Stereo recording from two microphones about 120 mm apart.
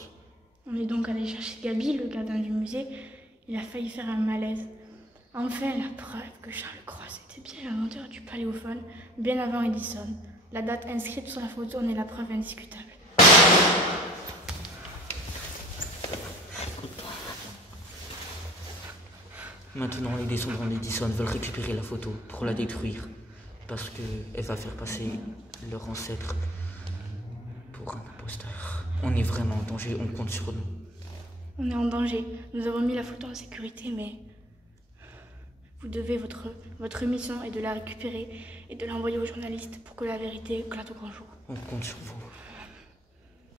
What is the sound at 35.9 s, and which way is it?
A woman's voice, 10° right (ahead or behind).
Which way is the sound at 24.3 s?
20° left (ahead or behind).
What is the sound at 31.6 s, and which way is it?
A woman's voice, 5° right (ahead or behind).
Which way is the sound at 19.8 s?
15° left (ahead or behind).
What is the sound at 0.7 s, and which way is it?
A woman's voice, 10° right (ahead or behind).